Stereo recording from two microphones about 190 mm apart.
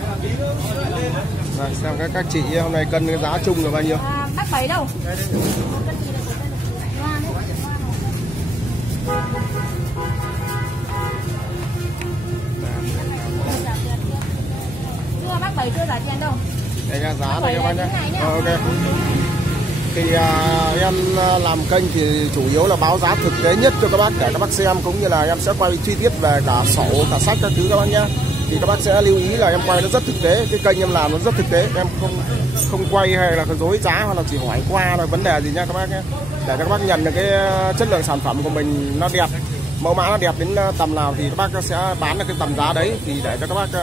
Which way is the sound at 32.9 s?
5° right (ahead or behind).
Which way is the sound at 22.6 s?
20° right (ahead or behind).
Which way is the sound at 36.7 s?
10° right (ahead or behind).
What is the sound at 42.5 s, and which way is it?
Speech, centre (ahead or behind).